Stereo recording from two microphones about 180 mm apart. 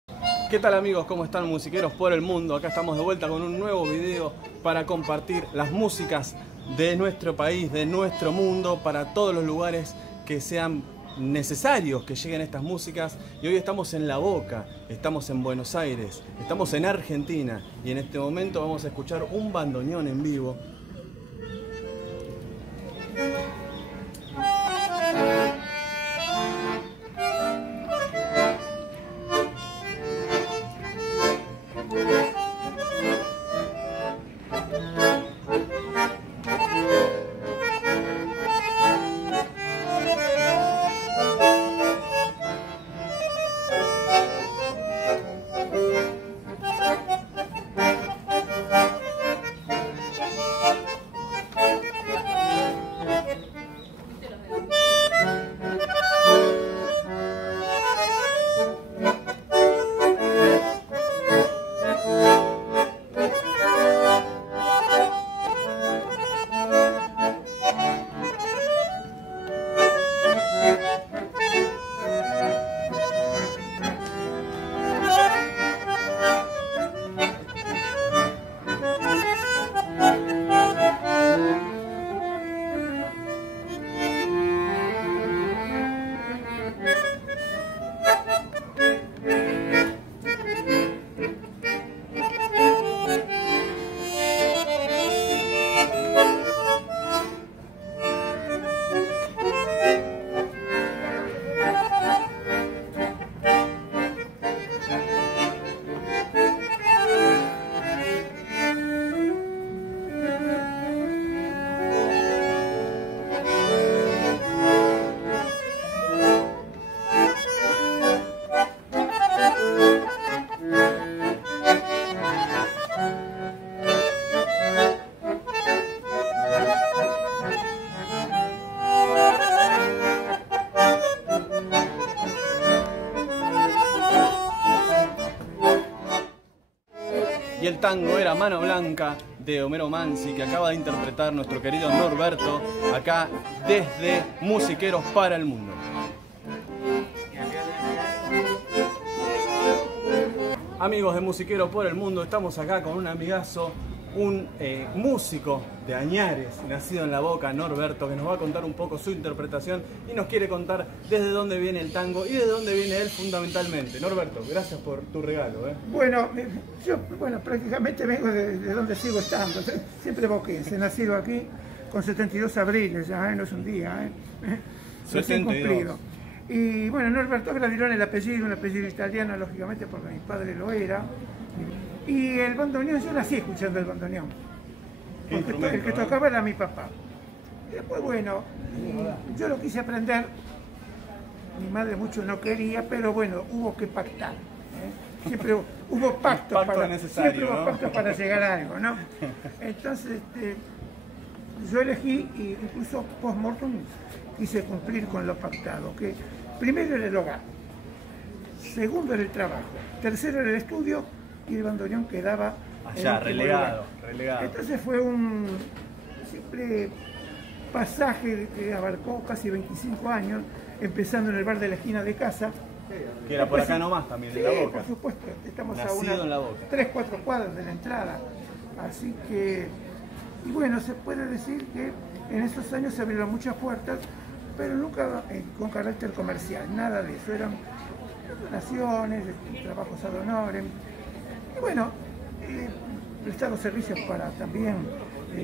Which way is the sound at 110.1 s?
70° left (ahead or behind).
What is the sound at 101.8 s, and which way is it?
Music, 20° left (ahead or behind).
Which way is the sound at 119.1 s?
5° left (ahead or behind).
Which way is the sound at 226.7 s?
Centre (ahead or behind).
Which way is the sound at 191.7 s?
Centre (ahead or behind).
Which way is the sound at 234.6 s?
Centre (ahead or behind).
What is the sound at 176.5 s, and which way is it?
A man's voice, 10° right (ahead or behind).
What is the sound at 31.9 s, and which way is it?
Accordion, 10° right (ahead or behind).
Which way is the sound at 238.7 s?
Centre (ahead or behind).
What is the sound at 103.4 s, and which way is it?
Accordion, 45° left (ahead or behind).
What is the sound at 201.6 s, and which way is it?
A woman's voice, centre (ahead or behind).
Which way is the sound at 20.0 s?
15° left (ahead or behind).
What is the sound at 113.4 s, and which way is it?
Accordion, 45° left (ahead or behind).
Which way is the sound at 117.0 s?
65° left (ahead or behind).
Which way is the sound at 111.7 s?
60° left (ahead or behind).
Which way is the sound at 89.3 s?
70° right (ahead or behind).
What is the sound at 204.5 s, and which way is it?
A woman's voice, centre (ahead or behind).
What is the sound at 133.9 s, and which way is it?
Accordion, 25° right (ahead or behind).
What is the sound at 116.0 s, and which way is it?
Music, 55° left (ahead or behind).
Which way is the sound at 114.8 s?
25° left (ahead or behind).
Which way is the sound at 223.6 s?
15° right (ahead or behind).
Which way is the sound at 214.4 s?
Centre (ahead or behind).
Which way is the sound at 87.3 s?
65° right (ahead or behind).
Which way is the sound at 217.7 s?
10° left (ahead or behind).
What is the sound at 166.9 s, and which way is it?
A man's voice, 10° right (ahead or behind).